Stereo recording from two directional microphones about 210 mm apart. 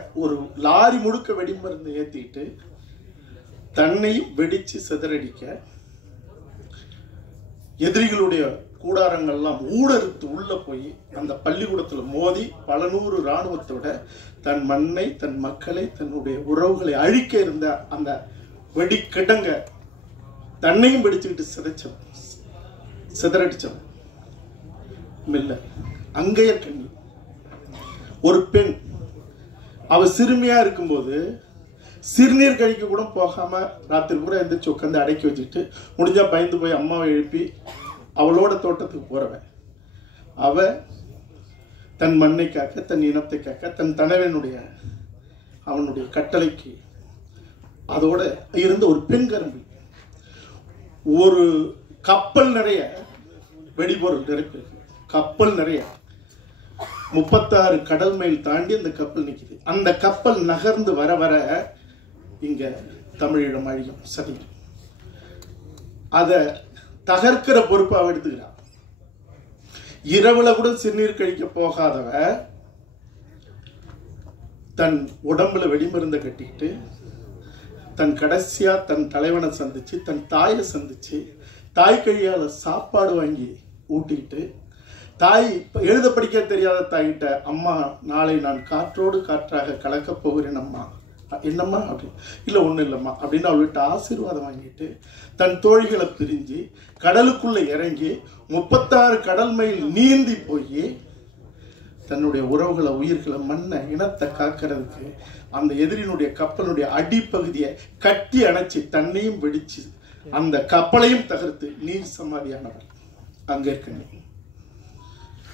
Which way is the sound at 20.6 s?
55° right (ahead or behind).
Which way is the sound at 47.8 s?
55° right (ahead or behind).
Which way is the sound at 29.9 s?
55° right (ahead or behind).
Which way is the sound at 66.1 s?
55° right (ahead or behind).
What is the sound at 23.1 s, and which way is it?
A man's voice, 55° right (ahead or behind).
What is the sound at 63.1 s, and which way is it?
A man's voice, 55° right (ahead or behind).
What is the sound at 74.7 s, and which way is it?
A man's voice, 55° right (ahead or behind).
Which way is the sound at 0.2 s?
55° right (ahead or behind).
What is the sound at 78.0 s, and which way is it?
A man's voice, 55° right (ahead or behind).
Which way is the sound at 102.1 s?
55° right (ahead or behind).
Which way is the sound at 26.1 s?
55° right (ahead or behind).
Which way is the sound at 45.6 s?
55° right (ahead or behind).